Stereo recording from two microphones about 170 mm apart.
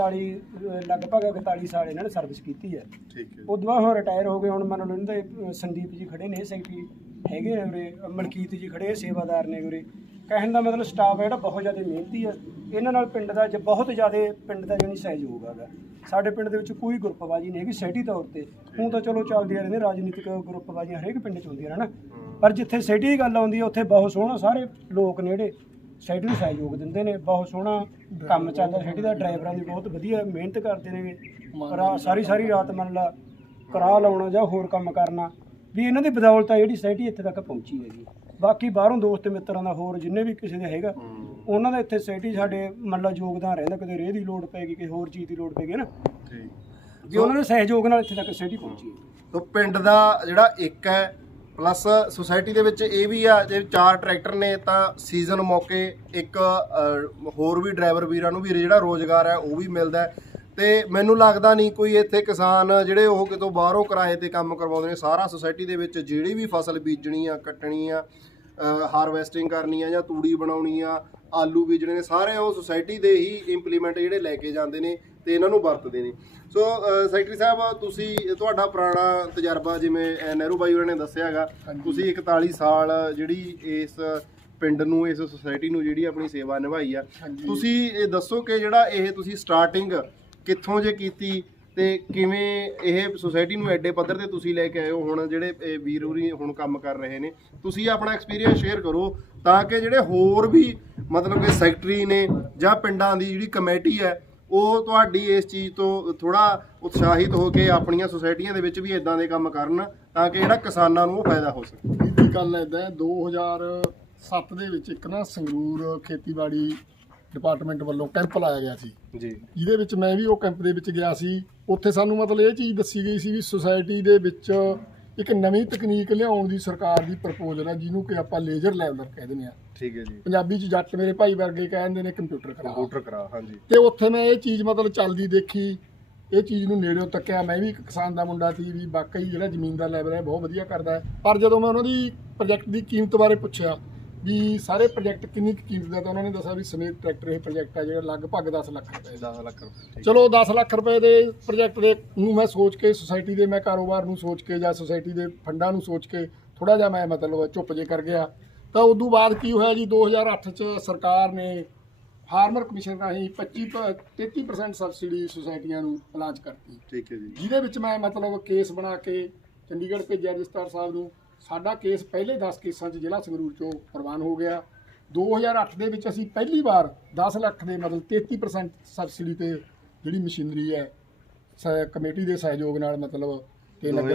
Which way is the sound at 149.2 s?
15° right (ahead or behind).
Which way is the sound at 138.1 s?
30° right (ahead or behind).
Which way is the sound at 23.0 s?
10° right (ahead or behind).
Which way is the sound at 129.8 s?
5° right (ahead or behind).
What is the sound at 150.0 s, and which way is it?
A man's voice, 30° right (ahead or behind).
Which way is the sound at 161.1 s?
30° right (ahead or behind).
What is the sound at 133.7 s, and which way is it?
Speech, 30° right (ahead or behind).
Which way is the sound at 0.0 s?
15° right (ahead or behind).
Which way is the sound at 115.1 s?
25° right (ahead or behind).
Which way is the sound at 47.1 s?
10° right (ahead or behind).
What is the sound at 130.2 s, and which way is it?
Speech, 25° right (ahead or behind).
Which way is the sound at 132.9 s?
10° right (ahead or behind).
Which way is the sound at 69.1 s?
20° right (ahead or behind).